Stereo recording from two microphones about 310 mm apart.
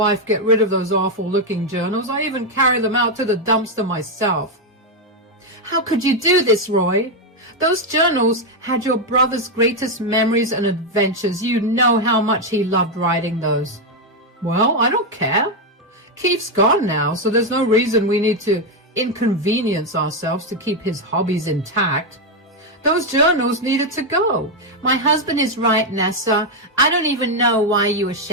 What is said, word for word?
wife get rid of those awful looking journals. I even carry them out to the dumpster myself. How could you do this, Roy? Those journals had your brother's greatest memories and adventures. You know how much he loved writing those. Well, I don't care. Keith's gone now, so there's no reason we need to inconvenience ourselves to keep his hobbies intact. Those journals needed to go. My husband is right, Nessa. I don't even know why you were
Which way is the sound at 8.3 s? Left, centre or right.
Right.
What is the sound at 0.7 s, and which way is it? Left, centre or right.
Speech, right.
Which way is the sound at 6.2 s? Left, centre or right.
Right.